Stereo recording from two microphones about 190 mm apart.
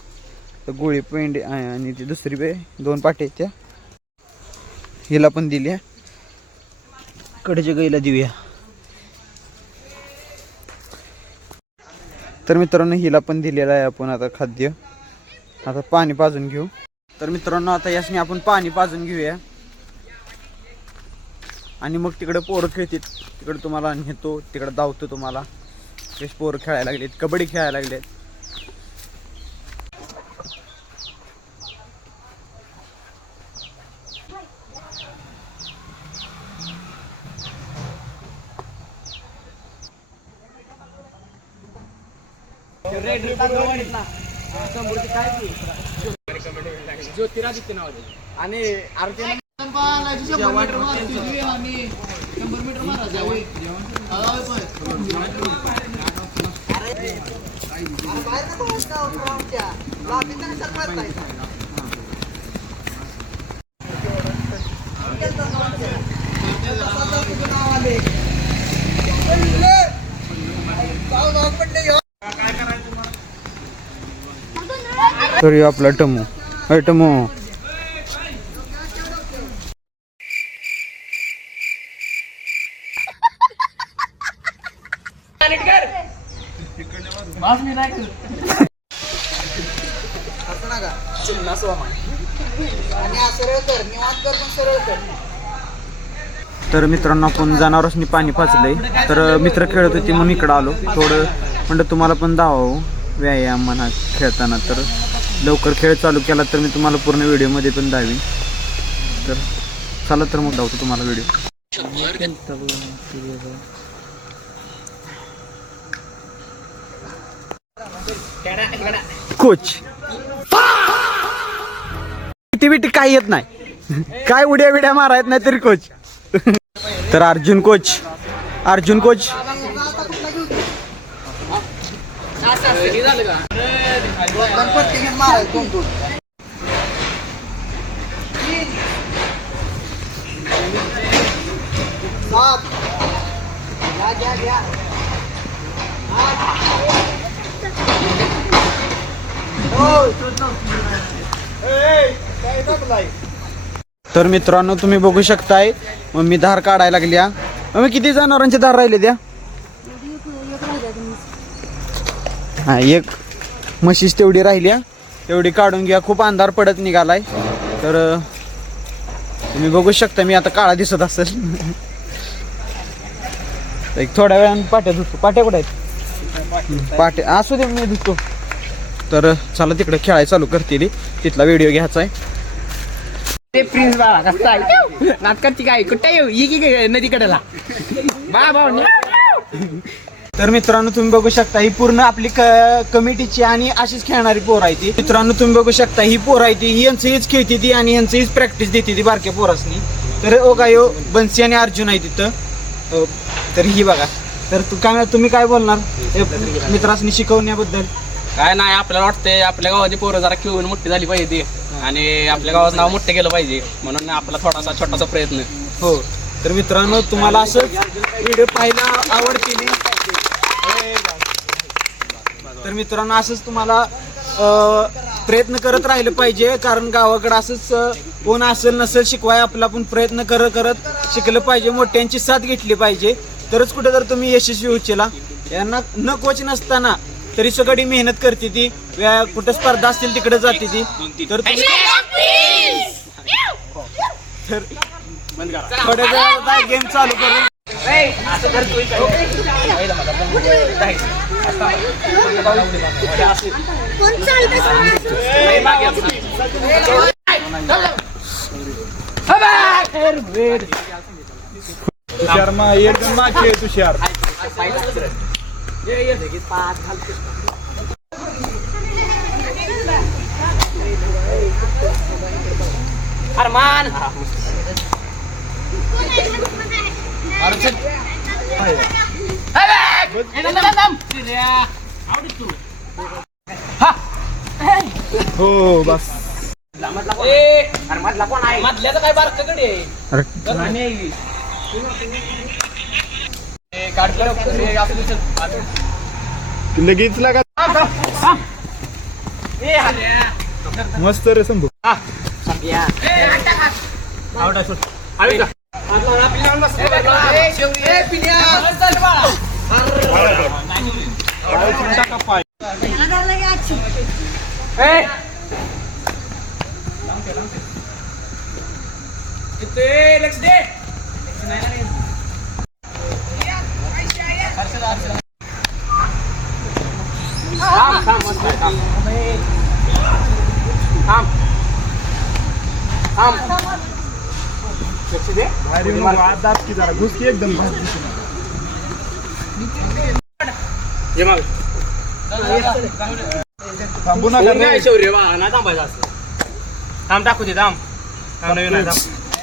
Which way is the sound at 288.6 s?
25° left (ahead or behind).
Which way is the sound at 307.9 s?
60° right (ahead or behind).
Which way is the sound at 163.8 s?
20° right (ahead or behind).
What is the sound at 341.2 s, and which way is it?
Speech, 60° right (ahead or behind).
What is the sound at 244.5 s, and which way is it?
A man's voice, 15° left (ahead or behind).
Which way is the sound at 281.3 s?
20° left (ahead or behind).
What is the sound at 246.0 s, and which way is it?
Speech, centre (ahead or behind).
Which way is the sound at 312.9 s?
35° right (ahead or behind).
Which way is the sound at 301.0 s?
70° left (ahead or behind).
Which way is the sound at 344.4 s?
60° right (ahead or behind).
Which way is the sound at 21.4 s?
5° left (ahead or behind).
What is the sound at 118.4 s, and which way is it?
Speech, 40° left (ahead or behind).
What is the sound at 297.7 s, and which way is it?
Speech, 10° right (ahead or behind).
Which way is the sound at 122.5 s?
10° left (ahead or behind).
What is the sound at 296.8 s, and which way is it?
Speech, 55° right (ahead or behind).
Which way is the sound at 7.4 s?
50° right (ahead or behind).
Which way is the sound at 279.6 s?
5° right (ahead or behind).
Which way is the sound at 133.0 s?
60° right (ahead or behind).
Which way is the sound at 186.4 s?
75° left (ahead or behind).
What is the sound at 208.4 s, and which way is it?
Speech, centre (ahead or behind).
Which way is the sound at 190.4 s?
10° left (ahead or behind).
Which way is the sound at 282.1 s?
45° left (ahead or behind).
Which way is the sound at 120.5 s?
Centre (ahead or behind).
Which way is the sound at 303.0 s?
70° left (ahead or behind).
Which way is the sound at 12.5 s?
10° right (ahead or behind).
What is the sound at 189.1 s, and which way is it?
Chop, 70° left (ahead or behind).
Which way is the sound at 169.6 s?
Centre (ahead or behind).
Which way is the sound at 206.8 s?
15° left (ahead or behind).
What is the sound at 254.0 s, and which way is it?
Speech, 60° right (ahead or behind).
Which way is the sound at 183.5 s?
45° left (ahead or behind).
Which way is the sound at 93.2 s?
25° left (ahead or behind).